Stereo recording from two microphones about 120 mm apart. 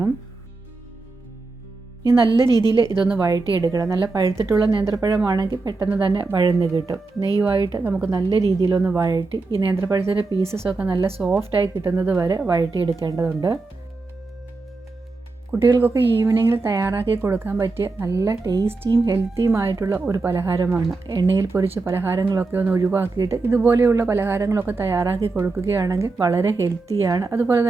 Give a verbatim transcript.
ഇനി നല്ല രീതിയിൽ ഇതൊന്ന് വഴറ്റിയെടുക്കണം. നല്ല പഴുത്തിട്ടുള്ള നേന്ത്രപ്പഴമാണെങ്കിൽ പെട്ടെന്ന് തന്നെ വഴന്ന് കിട്ടും. നെയ്യുമായിട്ട് നമുക്ക് നല്ല രീതിയിലൊന്ന് വഴറ്റി ഈ നേന്ത്രപ്പഴത്തിൻ്റെ പീസസൊക്കെ നല്ല സോഫ്റ്റായി കിട്ടുന്നത് വരെ വഴറ്റിയെടുക്കേണ്ടതുണ്ട്. കുട്ടികൾക്കൊക്കെ ഈവനിങ്ങിൽ തയ്യാറാക്കി കൊടുക്കാൻ പറ്റിയ നല്ല ടേസ്റ്റിയും ഹെൽത്തിയുമായിട്ടുള്ള ഒരു പലഹാരമാണ്. എണ്ണയിൽ പൊരിച്ച പലഹാരങ്ങളൊക്കെ ഒന്ന് ഒഴിവാക്കിയിട്ട് ഇതുപോലെയുള്ള പലഹാരങ്ങളൊക്കെ തയ്യാറാക്കി കൊടുക്കുകയാണെങ്കിൽ വളരെ ഹെൽത്തിയാണ്. അതുപോലെ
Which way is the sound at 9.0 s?
35° right (ahead or behind).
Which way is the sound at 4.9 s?
25° right (ahead or behind).